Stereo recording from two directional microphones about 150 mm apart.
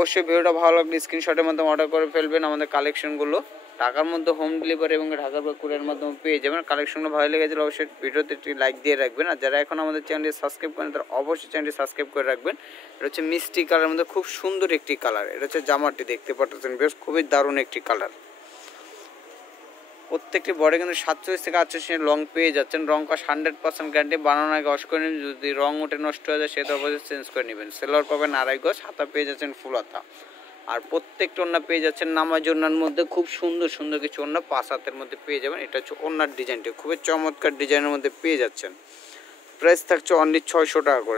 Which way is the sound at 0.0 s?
25° right (ahead or behind).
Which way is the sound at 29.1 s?
20° right (ahead or behind).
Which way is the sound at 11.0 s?
10° right (ahead or behind).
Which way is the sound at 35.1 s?
5° right (ahead or behind).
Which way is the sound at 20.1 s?
5° right (ahead or behind).